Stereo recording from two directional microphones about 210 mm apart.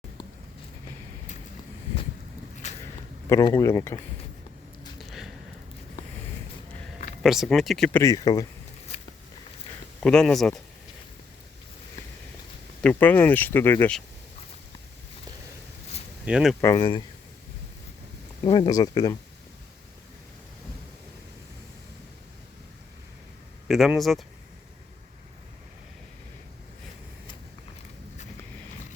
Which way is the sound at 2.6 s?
35° left (ahead or behind).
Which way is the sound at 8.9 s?
30° left (ahead or behind).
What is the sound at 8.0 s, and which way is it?
Speech, 20° left (ahead or behind).